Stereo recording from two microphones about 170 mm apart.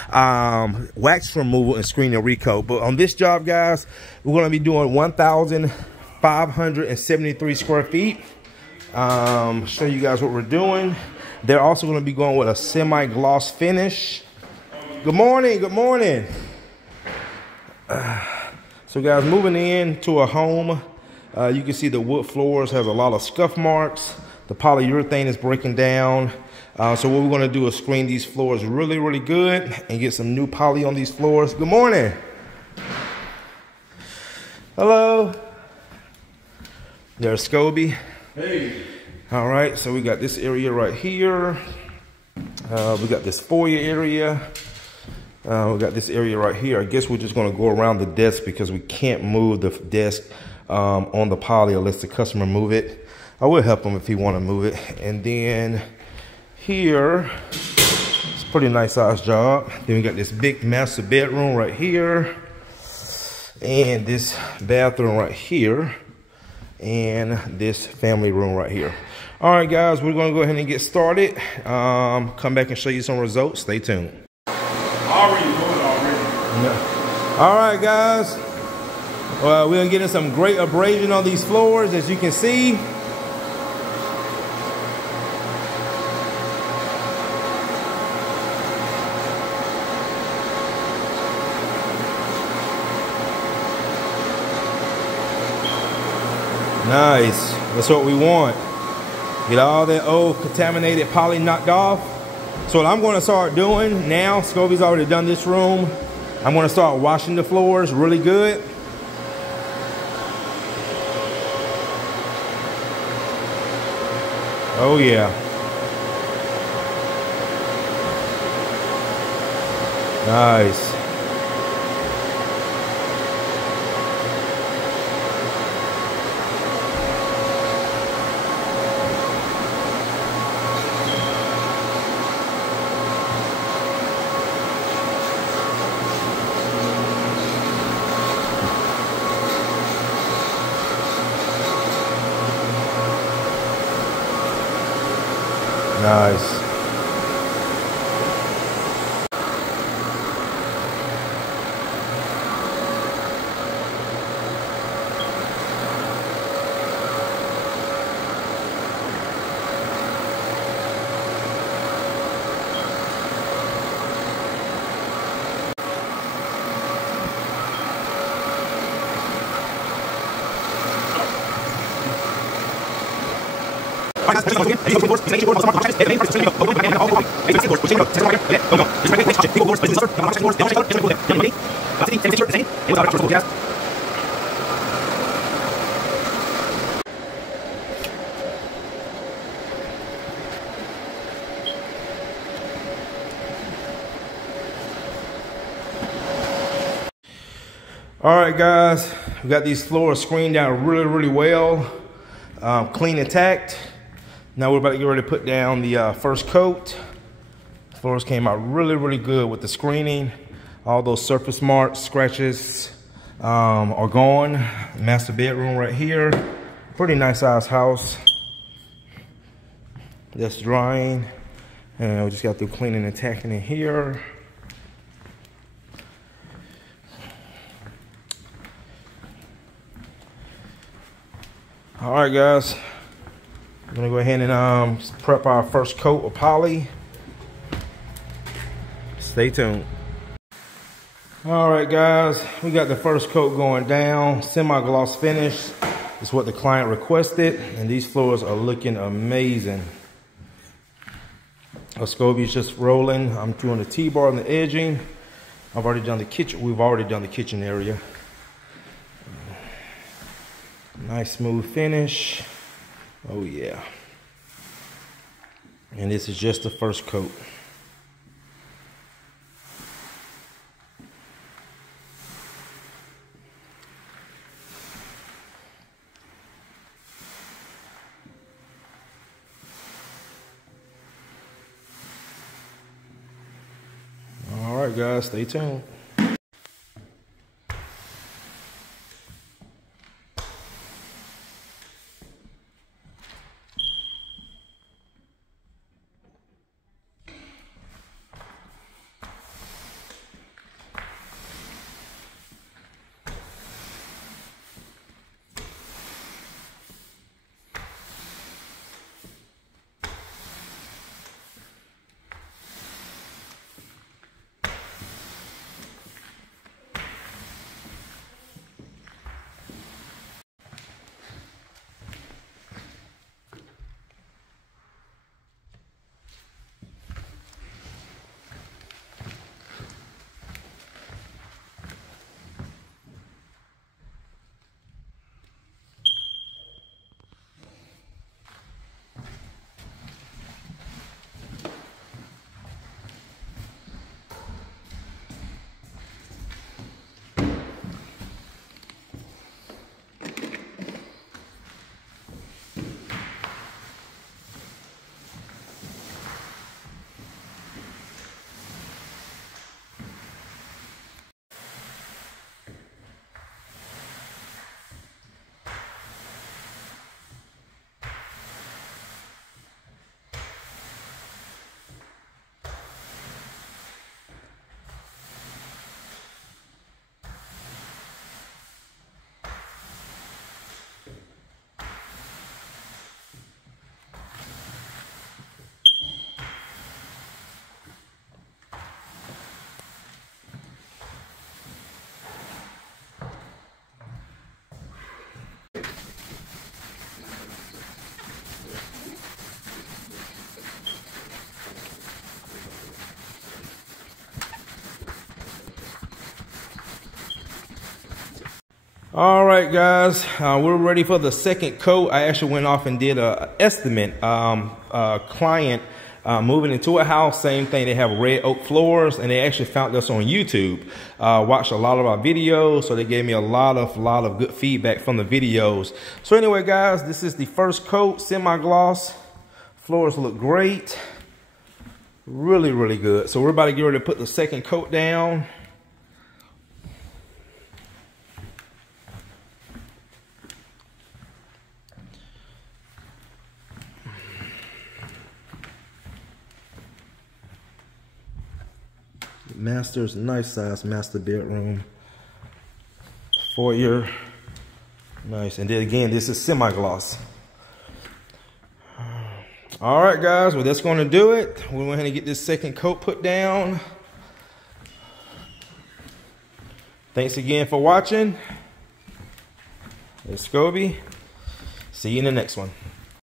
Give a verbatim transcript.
um, wax removal and screen and recoat. But on this job, guys, we're going to be doing one thousand five hundred seventy-three square feet. Um, show you guys what we're doing. They're also going to be going with a semi-gloss finish. Good morning. Good morning. Uh, so, guys, moving in to a home, uh, you can see the wood floors has a lot of scuff marks. The polyurethane is breaking down. Uh, so what we're going to do is screen these floors really, really good and get some new poly on these floors. Good morning. Hello. There's Scobie. Hey. All right, so we got this area right here. Uh, we got this foyer area. Uh, we got this area right here. I guess we're just gonna go around the desk because we can't move the desk um, on the poly unless the customer move it. I will help him if he wanna move it. And then here, it's a pretty nice size job. Then we got this big master bedroom right here. And this bathroom right here. And this family room right here. All right, guys, we're gonna go ahead and get started. Um, come back and show you some results. Stay tuned. Already know it already. Yeah. All right, guys. Well, we're getting some great abrasion on these floors, as you can see. Nice. That's what we want. Get all that old contaminated poly knocked off. So what I'm going to start doing now, Scobie's already done this room. I'm going to start washing the floors really good. Oh yeah. Nice. Nice. All right, guys, we got these floors screened down really, really well, um, clean and tacked. Now we're about to get ready to put down the uh, first coat. Floors came out really, really good with the screening. All those surface marks, scratches um, are gone. Master bedroom right here. Pretty nice size house. That's drying. And we just got through cleaning and tacking in here. All right, guys. I'm gonna go ahead and um, prep our first coat of poly. Stay tuned. All right, guys, we got the first coat going down. Semi-gloss finish is what the client requested, and these floors are looking amazing. Our scoby's just rolling. I'm doing the T-bar on the edging. I've already done the kitchen. We've already done the kitchen area. Nice smooth finish. Oh yeah. And this is just the first coat. All right, guys, stay tuned. All right, guys, uh, we're ready for the second coat. I actually went off and did a, a estimate. Um, a client uh, moving into a house, same thing. They have red oak floors, and they actually found us on YouTube. Uh, watched a lot of our videos, so they gave me a lot of, lot of good feedback from the videos. So anyway, guys, this is the first coat, semi-gloss. Floors look great, really, really good. So we're about to get ready to put the second coat down. Master's nice size master bedroom, foyer, nice. And then again, this is semi-gloss. All right, guys, well, that's going to do it. We went ahead and get this second coat put down. Thanks again for watching. It's Scoby. See you in the next one.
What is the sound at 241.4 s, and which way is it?
Speech, 10° left (ahead or behind).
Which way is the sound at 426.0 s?
Centre (ahead or behind).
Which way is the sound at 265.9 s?
Centre (ahead or behind).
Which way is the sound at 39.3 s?
10° left (ahead or behind).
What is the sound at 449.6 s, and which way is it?
Speech, 10° left (ahead or behind).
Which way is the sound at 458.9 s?
5° left (ahead or behind).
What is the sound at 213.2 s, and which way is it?
Speech, 20° left (ahead or behind).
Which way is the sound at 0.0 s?
10° left (ahead or behind).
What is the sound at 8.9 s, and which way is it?
A man's voice, 5° left (ahead or behind).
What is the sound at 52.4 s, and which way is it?
A man's voice, 5° right (ahead or behind).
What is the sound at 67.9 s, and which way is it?
A man's voice, 20° left (ahead or behind).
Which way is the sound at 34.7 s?
10° right (ahead or behind).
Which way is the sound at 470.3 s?
10° left (ahead or behind).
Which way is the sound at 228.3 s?
10° left (ahead or behind).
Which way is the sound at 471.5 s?
5° left (ahead or behind).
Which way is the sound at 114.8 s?
5° left (ahead or behind).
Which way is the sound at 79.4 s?
5° left (ahead or behind).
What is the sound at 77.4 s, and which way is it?
Speech, centre (ahead or behind).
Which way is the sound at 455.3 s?
5° left (ahead or behind).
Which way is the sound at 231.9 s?
5° left (ahead or behind).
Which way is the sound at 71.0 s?
Centre (ahead or behind).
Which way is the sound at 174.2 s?
Centre (ahead or behind).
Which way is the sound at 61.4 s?
10° left (ahead or behind).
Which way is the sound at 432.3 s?
10° left (ahead or behind).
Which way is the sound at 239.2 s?
10° left (ahead or behind).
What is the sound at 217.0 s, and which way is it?
Speech, 15° left (ahead or behind).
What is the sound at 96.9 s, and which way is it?
A man's voice, centre (ahead or behind).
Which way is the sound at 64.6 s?
Centre (ahead or behind).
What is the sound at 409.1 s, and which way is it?
A man's voice, 10° left (ahead or behind).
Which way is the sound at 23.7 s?
10° left (ahead or behind).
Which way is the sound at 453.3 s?
15° left (ahead or behind).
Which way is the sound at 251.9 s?
5° left (ahead or behind).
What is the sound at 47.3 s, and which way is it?
A man's voice, 10° left (ahead or behind).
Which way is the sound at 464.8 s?
10° left (ahead or behind).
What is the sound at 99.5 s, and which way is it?
A man's voice, centre (ahead or behind).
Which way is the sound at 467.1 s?
5° left (ahead or behind).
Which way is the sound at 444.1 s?
15° left (ahead or behind).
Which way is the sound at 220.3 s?
5° left (ahead or behind).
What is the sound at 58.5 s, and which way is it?
A man's voice, 15° left (ahead or behind).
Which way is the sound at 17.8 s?
10° left (ahead or behind).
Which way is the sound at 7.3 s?
5° right (ahead or behind).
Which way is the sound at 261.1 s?
5° right (ahead or behind).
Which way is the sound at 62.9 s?
15° left (ahead or behind).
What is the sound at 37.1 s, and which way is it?
A man's voice, centre (ahead or behind).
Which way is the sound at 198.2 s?
Centre (ahead or behind).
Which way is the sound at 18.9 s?
5° left (ahead or behind).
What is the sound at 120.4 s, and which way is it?
Speech, 5° left (ahead or behind).